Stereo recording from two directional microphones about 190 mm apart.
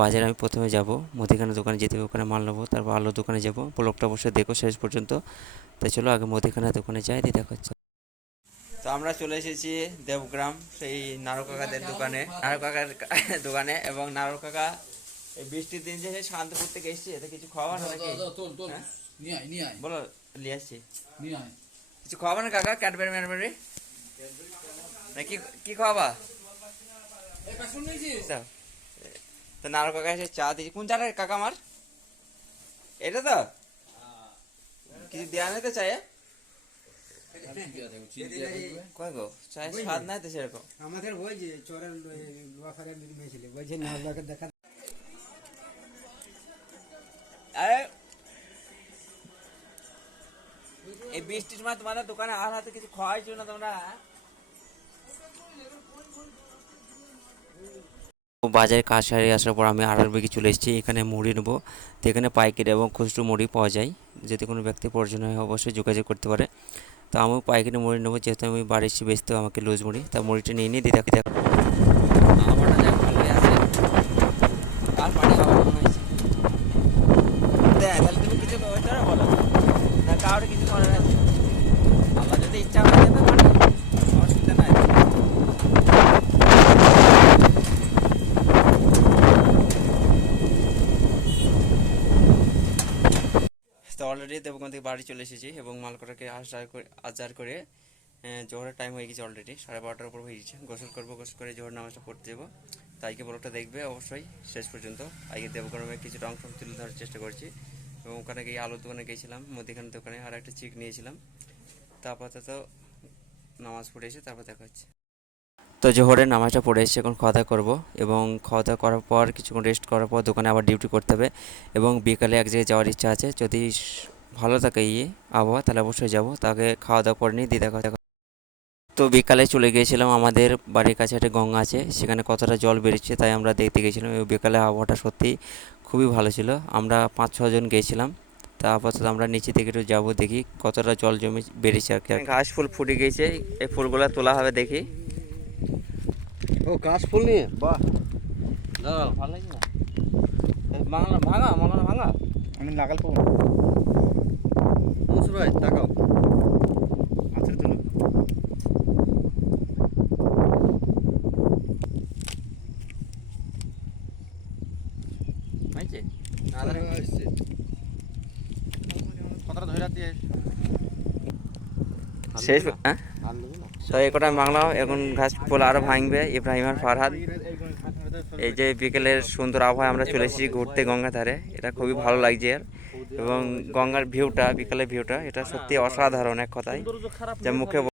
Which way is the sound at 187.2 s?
15° right (ahead or behind).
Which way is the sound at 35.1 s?
5° left (ahead or behind).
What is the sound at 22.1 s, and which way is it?
Speech, 5° left (ahead or behind).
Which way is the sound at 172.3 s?
15° right (ahead or behind).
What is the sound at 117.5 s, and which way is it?
Speech, 45° right (ahead or behind).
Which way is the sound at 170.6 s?
Centre (ahead or behind).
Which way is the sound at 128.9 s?
45° right (ahead or behind).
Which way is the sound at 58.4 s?
45° right (ahead or behind).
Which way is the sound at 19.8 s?
5° left (ahead or behind).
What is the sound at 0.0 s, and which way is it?
Speech, 45° right (ahead or behind).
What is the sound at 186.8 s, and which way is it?
Speech, 5° left (ahead or behind).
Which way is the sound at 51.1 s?
Centre (ahead or behind).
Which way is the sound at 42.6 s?
25° left (ahead or behind).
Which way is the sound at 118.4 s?
45° right (ahead or behind).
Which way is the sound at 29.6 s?
5° left (ahead or behind).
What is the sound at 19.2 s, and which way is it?
Speech, 45° right (ahead or behind).